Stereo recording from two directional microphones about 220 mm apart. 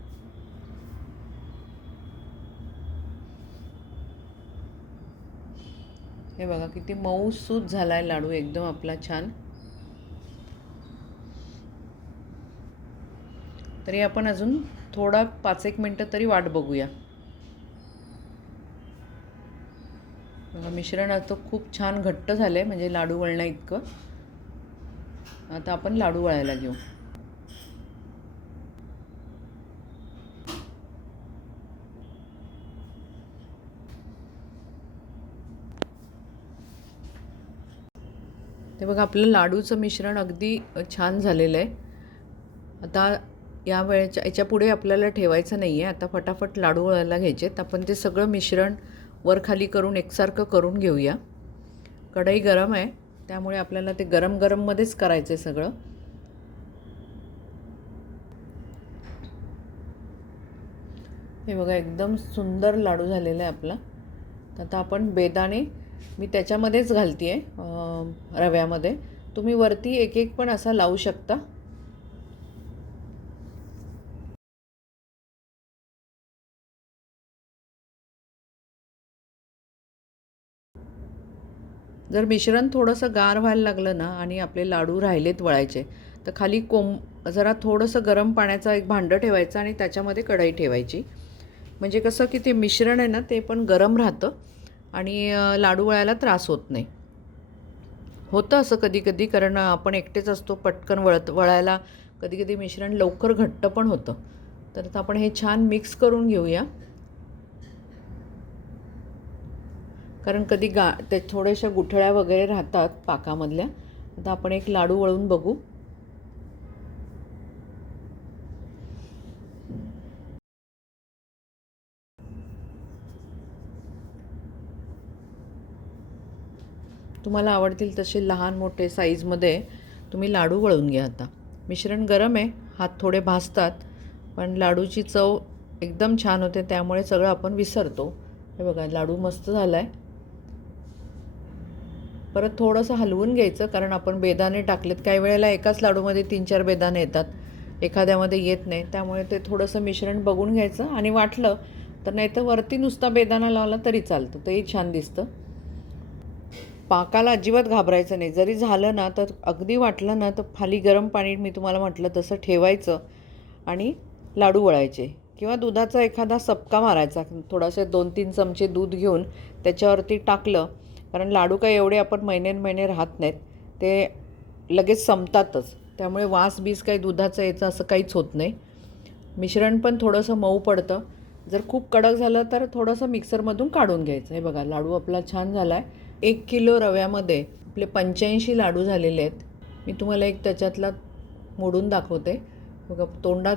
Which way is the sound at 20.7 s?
25° left (ahead or behind).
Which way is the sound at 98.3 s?
40° left (ahead or behind).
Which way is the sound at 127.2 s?
35° left (ahead or behind).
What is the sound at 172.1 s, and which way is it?
Speech, 30° left (ahead or behind).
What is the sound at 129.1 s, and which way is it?
A woman's voice, 35° left (ahead or behind).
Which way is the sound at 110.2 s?
35° left (ahead or behind).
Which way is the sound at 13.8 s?
30° left (ahead or behind).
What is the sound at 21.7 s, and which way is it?
A woman's voice, 30° left (ahead or behind).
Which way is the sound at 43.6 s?
40° left (ahead or behind).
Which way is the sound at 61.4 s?
30° left (ahead or behind).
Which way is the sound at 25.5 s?
30° left (ahead or behind).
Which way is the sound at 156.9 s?
30° left (ahead or behind).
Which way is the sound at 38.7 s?
40° left (ahead or behind).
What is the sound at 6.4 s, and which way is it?
Speech, 30° left (ahead or behind).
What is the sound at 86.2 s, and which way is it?
Speech, 40° left (ahead or behind).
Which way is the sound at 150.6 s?
30° left (ahead or behind).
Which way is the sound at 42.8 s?
40° left (ahead or behind).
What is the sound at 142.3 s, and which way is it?
A woman's voice, 30° left (ahead or behind).